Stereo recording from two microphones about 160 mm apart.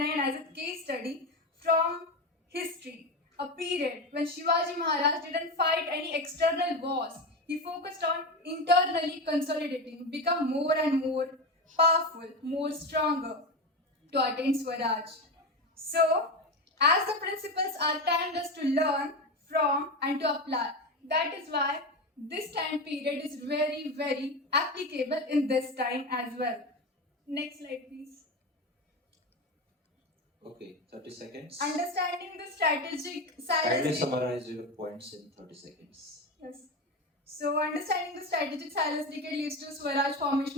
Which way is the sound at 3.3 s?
85° right.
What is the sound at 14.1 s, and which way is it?
A woman's voice, 90° right.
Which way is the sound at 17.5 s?
90° right.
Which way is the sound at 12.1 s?
90° right.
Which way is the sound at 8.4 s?
90° right.